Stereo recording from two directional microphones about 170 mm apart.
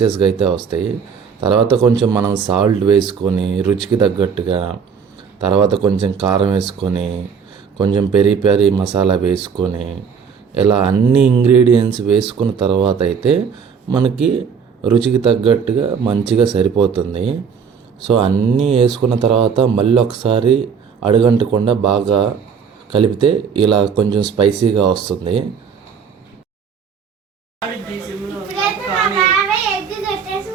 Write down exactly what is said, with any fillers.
టేస్ట్గా అయితే వస్తాయి. తర్వాత కొంచెం మనం సాల్ట్ వేసుకొని రుచికి తగ్గట్టుగా, తర్వాత కొంచెం కారం వేసుకొని, కొంచెం పెరి పెరి మసాలా వేసుకొని, ఇలా అన్ని ఇంగ్రీడియంట్స్ వేసుకున్న తర్వాత అయితే మనకి రుచికి తగ్గట్టుగా మంచిగా సరిపోతుంది. సో అన్నీ వేసుకున్న తర్వాత మళ్ళీ ఒకసారి అడుగంటకుండా బాగా కలిపితే ఇలా కొంచెం స్పైసీగా వస్తుంది.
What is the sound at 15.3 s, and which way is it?
Speech, 30° right (ahead or behind).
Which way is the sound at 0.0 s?
30° right (ahead or behind).